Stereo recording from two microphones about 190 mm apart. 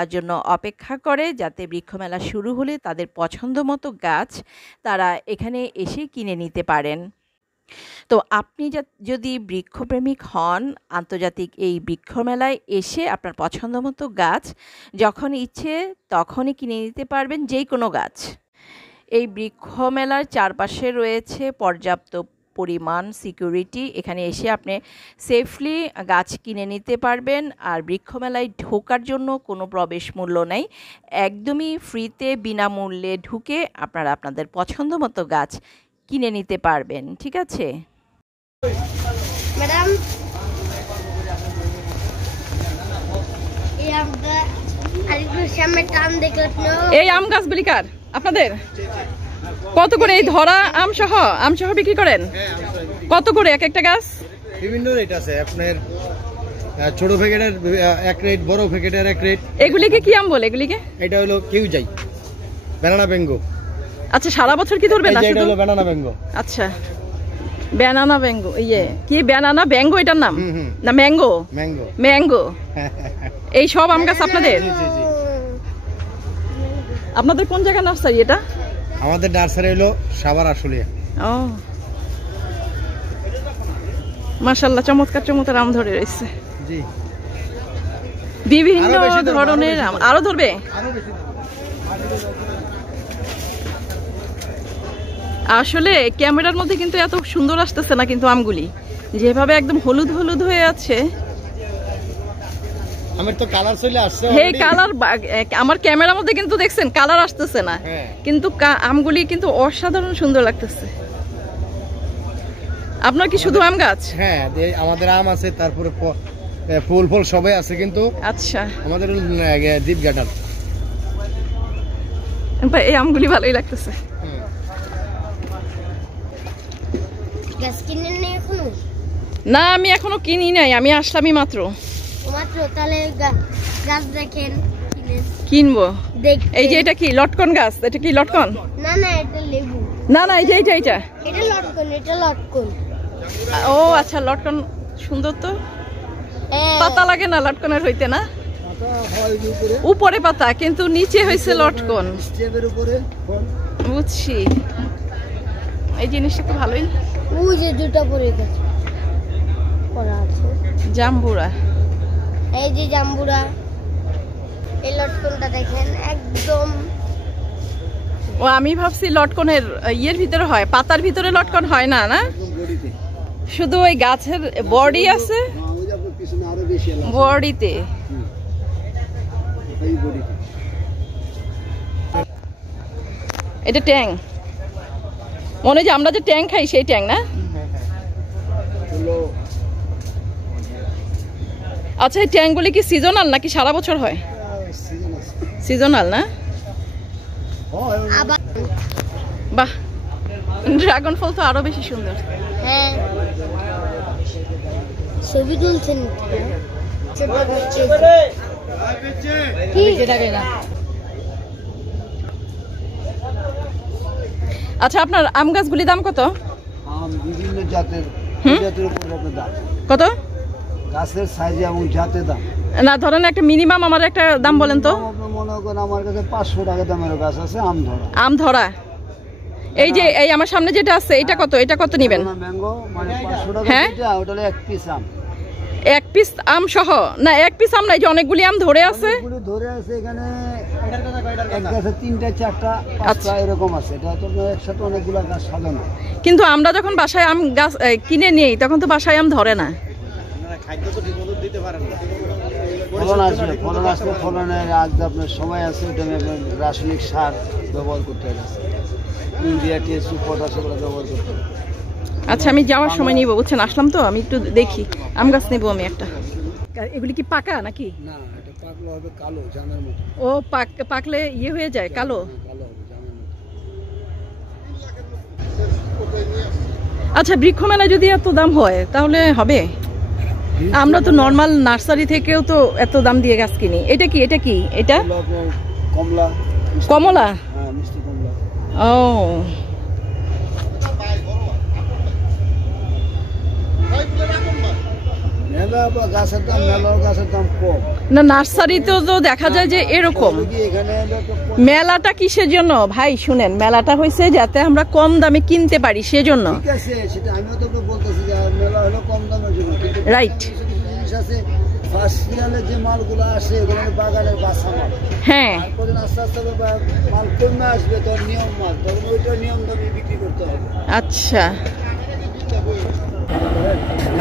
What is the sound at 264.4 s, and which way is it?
Speech, 5° left (ahead or behind).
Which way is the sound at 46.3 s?
60° left (ahead or behind).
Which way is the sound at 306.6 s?
60° right (ahead or behind).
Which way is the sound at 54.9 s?
50° right (ahead or behind).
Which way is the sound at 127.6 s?
35° right (ahead or behind).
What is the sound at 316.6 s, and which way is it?
Speech, 50° right (ahead or behind).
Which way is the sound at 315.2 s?
5° left (ahead or behind).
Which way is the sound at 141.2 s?
45° left (ahead or behind).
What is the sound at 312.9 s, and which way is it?
Speech, 55° right (ahead or behind).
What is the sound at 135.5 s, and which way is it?
Speech, centre (ahead or behind).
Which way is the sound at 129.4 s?
Centre (ahead or behind).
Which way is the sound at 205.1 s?
30° left (ahead or behind).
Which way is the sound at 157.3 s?
20° left (ahead or behind).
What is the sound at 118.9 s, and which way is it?
Speech, 55° right (ahead or behind).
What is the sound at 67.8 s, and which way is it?
Speech, 10° left (ahead or behind).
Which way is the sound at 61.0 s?
45° right (ahead or behind).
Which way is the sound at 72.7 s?
40° right (ahead or behind).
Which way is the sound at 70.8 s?
5° left (ahead or behind).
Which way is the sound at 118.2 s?
5° left (ahead or behind).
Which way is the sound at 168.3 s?
5° right (ahead or behind).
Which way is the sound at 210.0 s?
30° right (ahead or behind).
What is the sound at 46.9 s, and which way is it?
Speech, centre (ahead or behind).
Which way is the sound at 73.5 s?
Centre (ahead or behind).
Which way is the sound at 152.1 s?
60° right (ahead or behind).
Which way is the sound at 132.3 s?
60° right (ahead or behind).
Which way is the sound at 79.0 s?
50° right (ahead or behind).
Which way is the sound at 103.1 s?
35° right (ahead or behind).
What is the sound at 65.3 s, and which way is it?
A man's voice, 40° right (ahead or behind).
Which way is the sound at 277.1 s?
Centre (ahead or behind).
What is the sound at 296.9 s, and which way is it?
Speech, 55° right (ahead or behind).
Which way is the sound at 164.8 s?
20° left (ahead or behind).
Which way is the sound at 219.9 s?
Centre (ahead or behind).